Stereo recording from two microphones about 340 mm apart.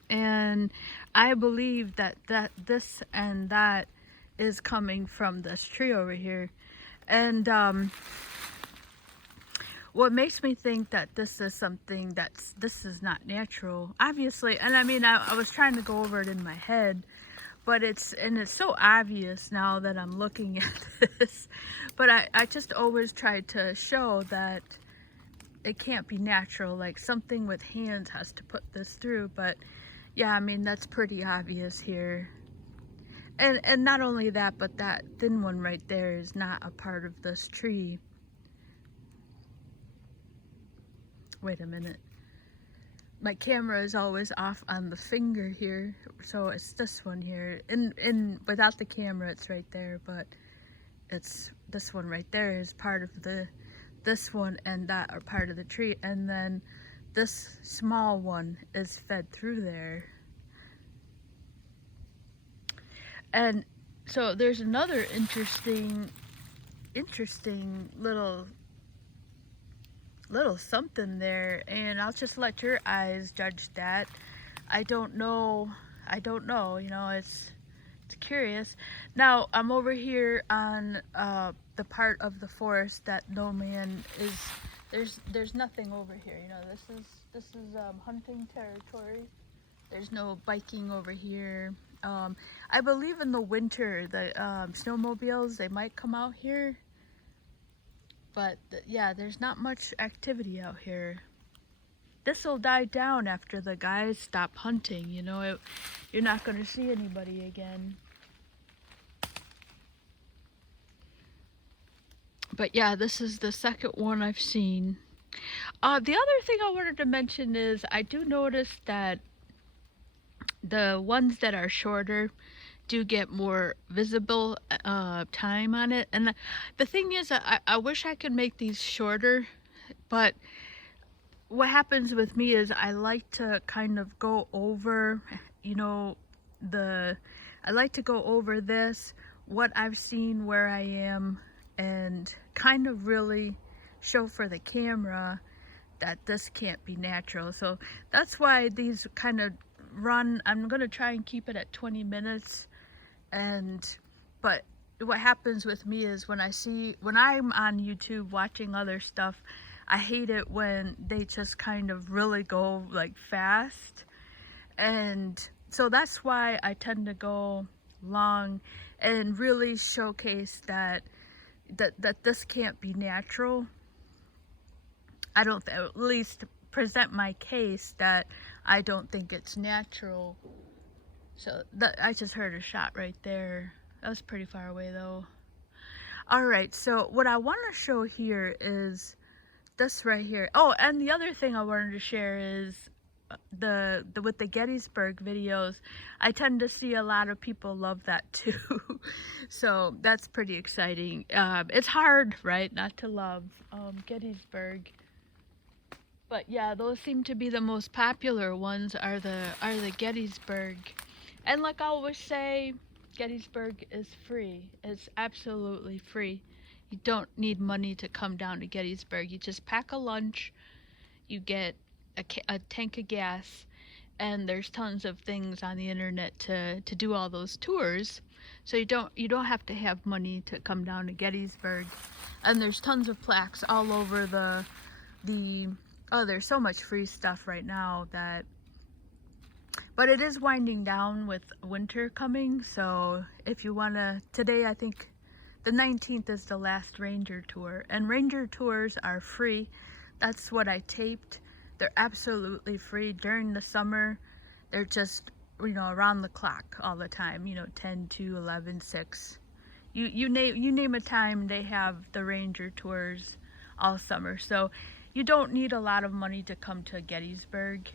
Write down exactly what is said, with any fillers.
And I believe that, that this and that is coming from this tree over here. And um, what makes me think that this is something that's, this is not natural, obviously, and I mean, I, I was trying to go over it in my head, but it's, and it's so obvious now that I'm looking at this, but I, I just always tried to show that it can't be natural, like something with hands has to put this through. But yeah, I mean, that's pretty obvious here. And, and not only that, but that thin one right there is not a part of this tree. Wait a minute. My camera is always off on the finger here, so it's this one here. And, and without the camera, it's right there, but it's this one right there is part of the, this one and that are part of the tree. And then this small one is fed through there. And so there's another interesting, interesting little little something there, and I'll just let your eyes judge that. I don't know, I don't know, you know, it's it's curious. Now I'm over here on uh, the part of the forest that no man is, there's there's nothing over here, you know, this is this is um, hunting territory. There's no biking over here. Um, I believe in the winter the um, snowmobiles, they might come out here. But yeah, there's not much activity out here. This will die down after the guys stop hunting, you know, it, you're not going to see anybody again. But yeah, this is the second one I've seen. Uh, the other thing I wanted to mention is I do notice that the ones that are shorter do get more visible uh, time on it. And the, the thing is, I, I wish I could make these shorter, but what happens with me is I like to kind of go over, you know, the, I like to go over this, what I've seen, where I am, and kind of really show for the camera that this can't be natural. So that's why these kind of run, I'm going to try and keep it at twenty minutes. And but what happens with me is when I see, when I'm on YouTube watching other stuff, I hate it when they just kind of really go like fast. And so that's why I tend to go long and really showcase that that that this can't be natural. I don't, at least present my case that I don't think it's natural. So that, I just heard a shot right there. That was pretty far away though. All right, so what I want to show here is this right here. Oh, and the other thing I wanted to share is the, the with the Gettysburg videos, I tend to see a lot of people love that too. So that's pretty exciting. Um, it's hard, right, not to love um, Gettysburg. But yeah, those seem to be the most popular ones are the are the Gettysburg. And like I always say, Gettysburg is free. It's absolutely free. You don't need money to come down to Gettysburg. You just pack a lunch, you get a, a tank of gas, and there's tons of things on the internet to, to do all those tours. So you don't you don't have to have money to come down to Gettysburg. And there's tons of plaques all over the the oh, there's so much free stuff right now that, but it is winding down with winter coming. So if you want to, today I think the nineteenth is the last Ranger tour, and Ranger tours are free. That's what I taped. They're absolutely free during the summer. They're just, you know, around the clock all the time, you know, ten, two, eleven, six. You, you, name, you name a time, they have the Ranger tours all summer. So you don't need a lot of money to come to Gettysburg.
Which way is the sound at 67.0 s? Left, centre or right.
Centre.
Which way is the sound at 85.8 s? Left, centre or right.
Centre.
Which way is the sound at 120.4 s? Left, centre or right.
Centre.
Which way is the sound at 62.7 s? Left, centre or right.
Centre.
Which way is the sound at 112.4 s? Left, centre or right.
Centre.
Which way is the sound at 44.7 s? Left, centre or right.
Centre.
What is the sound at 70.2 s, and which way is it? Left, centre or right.
Speech, centre.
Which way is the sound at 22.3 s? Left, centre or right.
Centre.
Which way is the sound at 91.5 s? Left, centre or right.
Left.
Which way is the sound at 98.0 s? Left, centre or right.
Centre.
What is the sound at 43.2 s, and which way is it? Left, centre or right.
Speech, centre.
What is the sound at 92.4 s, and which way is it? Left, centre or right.
Speech, centre.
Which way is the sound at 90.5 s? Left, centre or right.
Centre.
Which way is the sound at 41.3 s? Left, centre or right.
Centre.